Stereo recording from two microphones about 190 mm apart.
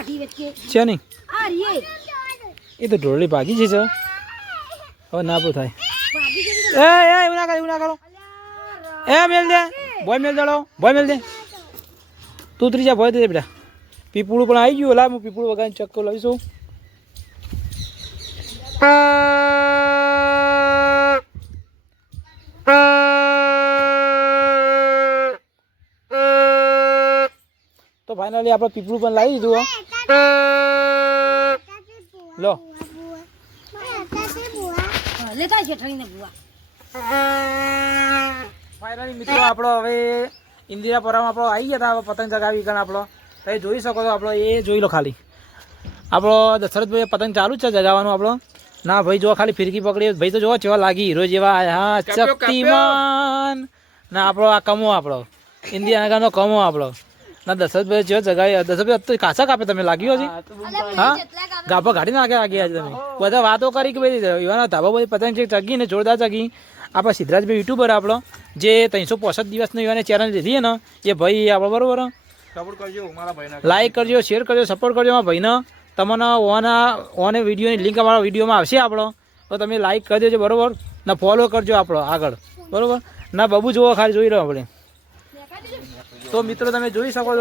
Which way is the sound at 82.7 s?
25° right (ahead or behind).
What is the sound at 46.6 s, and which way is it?
Speech, 20° right (ahead or behind).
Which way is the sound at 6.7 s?
10° left (ahead or behind).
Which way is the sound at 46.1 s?
5° right (ahead or behind).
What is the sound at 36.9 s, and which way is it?
Speech, 15° left (ahead or behind).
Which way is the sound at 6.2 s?
45° left (ahead or behind).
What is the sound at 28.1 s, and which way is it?
Speech, 20° left (ahead or behind).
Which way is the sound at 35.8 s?
30° right (ahead or behind).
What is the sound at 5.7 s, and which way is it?
Children playing, 45° left (ahead or behind).